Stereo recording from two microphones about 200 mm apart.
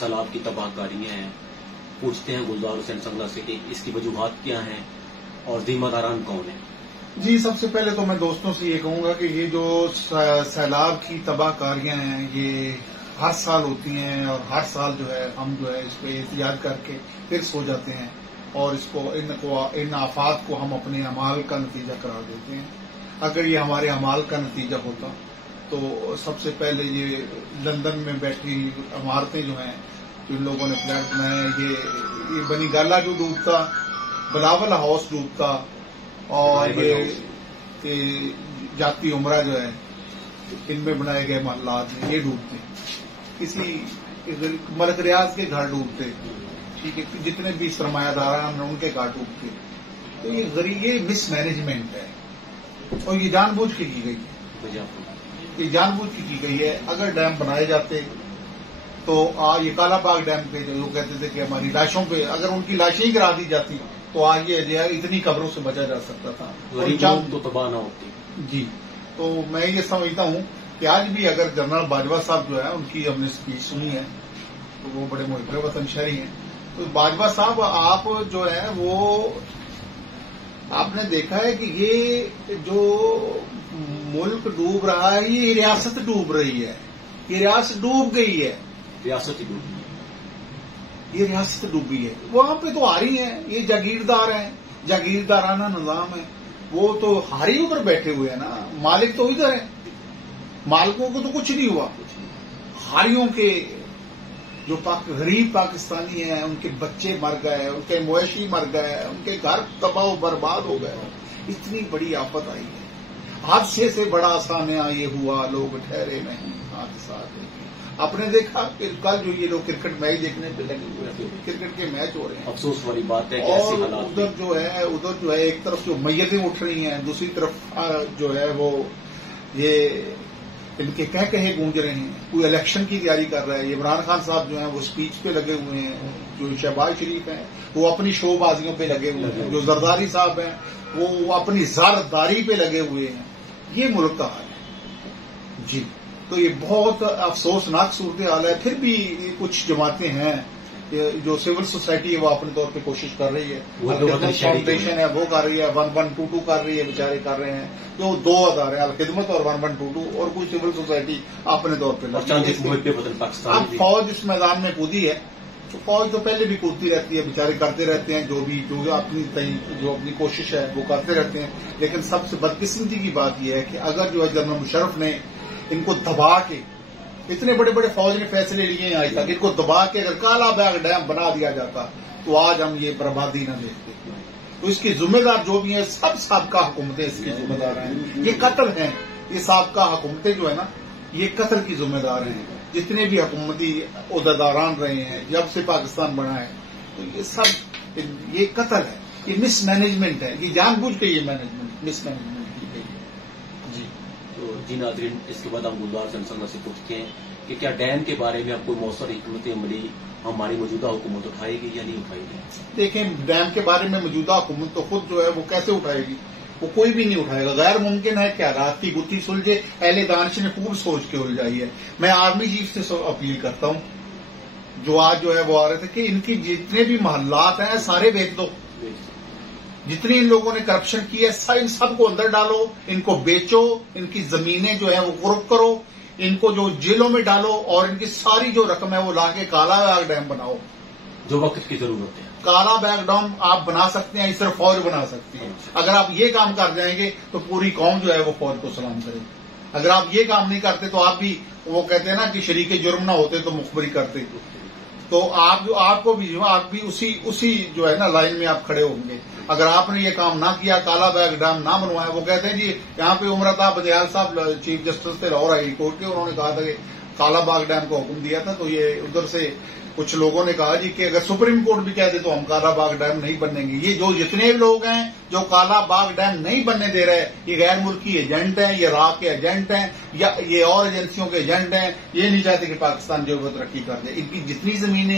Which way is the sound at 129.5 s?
15° right (ahead or behind).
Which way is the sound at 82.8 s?
Centre (ahead or behind).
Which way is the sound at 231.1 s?
15° right (ahead or behind).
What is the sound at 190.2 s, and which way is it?
A man's voice, 15° right (ahead or behind).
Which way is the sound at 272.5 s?
15° right (ahead or behind).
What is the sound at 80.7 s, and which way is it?
A man's voice, 15° right (ahead or behind).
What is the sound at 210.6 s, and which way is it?
A man's voice, centre (ahead or behind).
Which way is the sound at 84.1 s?
15° right (ahead or behind).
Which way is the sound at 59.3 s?
15° right (ahead or behind).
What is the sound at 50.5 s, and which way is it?
A man's voice, 15° right (ahead or behind).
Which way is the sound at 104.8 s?
15° right (ahead or behind).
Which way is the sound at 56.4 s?
15° right (ahead or behind).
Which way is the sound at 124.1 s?
15° right (ahead or behind).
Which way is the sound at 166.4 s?
15° right (ahead or behind).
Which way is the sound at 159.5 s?
Centre (ahead or behind).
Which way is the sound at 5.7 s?
15° left (ahead or behind).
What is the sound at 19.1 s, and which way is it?
Speech, 15° right (ahead or behind).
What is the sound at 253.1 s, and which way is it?
A man's voice, 15° right (ahead or behind).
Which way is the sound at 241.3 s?
Centre (ahead or behind).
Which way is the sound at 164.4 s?
15° right (ahead or behind).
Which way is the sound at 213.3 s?
15° right (ahead or behind).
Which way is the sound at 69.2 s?
15° right (ahead or behind).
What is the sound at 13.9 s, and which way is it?
Speech, 15° right (ahead or behind).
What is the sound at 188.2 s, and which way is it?
A man's voice, 15° right (ahead or behind).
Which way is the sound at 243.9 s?
15° right (ahead or behind).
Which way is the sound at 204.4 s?
Centre (ahead or behind).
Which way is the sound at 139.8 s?
15° right (ahead or behind).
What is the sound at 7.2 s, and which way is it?
Speech, 15° right (ahead or behind).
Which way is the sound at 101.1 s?
15° right (ahead or behind).